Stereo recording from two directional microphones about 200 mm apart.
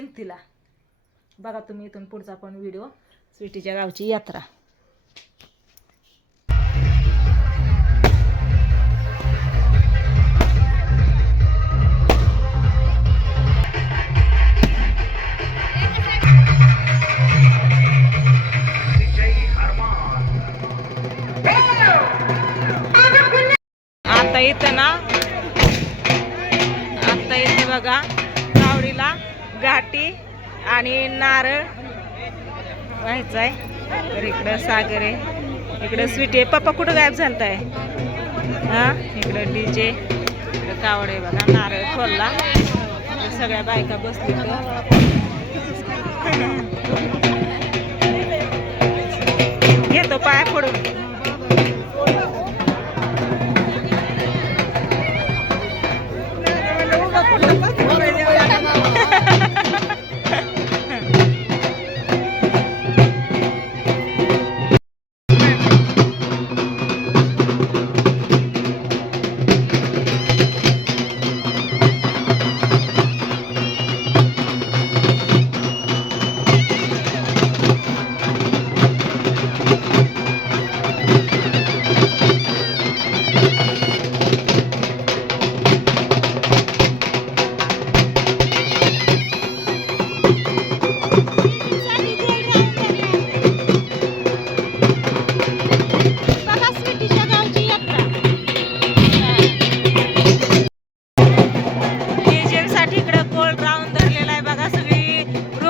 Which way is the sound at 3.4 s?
45° right (ahead or behind).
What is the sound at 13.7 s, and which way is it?
Music, 45° left (ahead or behind).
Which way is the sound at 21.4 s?
45° right (ahead or behind).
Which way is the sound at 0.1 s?
5° right (ahead or behind).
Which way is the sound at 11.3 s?
55° left (ahead or behind).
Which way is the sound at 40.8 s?
Centre (ahead or behind).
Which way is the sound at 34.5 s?
10° right (ahead or behind).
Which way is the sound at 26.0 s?
50° right (ahead or behind).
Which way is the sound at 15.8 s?
50° right (ahead or behind).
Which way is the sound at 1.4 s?
5° right (ahead or behind).